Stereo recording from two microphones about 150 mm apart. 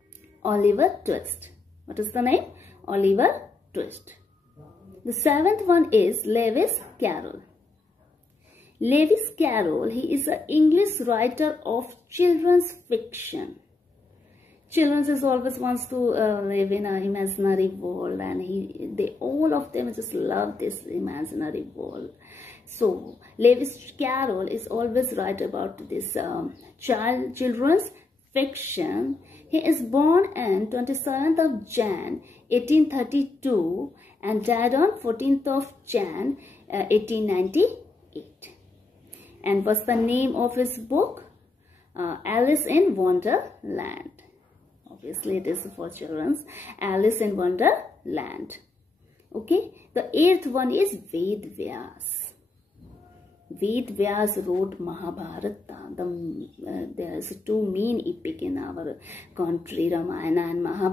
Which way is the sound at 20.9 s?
15° right (ahead or behind).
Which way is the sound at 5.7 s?
15° right (ahead or behind).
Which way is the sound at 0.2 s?
15° right (ahead or behind).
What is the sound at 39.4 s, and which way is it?
Speech, 15° right (ahead or behind).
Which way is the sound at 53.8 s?
15° right (ahead or behind).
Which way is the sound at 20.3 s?
15° right (ahead or behind).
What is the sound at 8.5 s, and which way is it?
A woman's voice, 10° right (ahead or behind).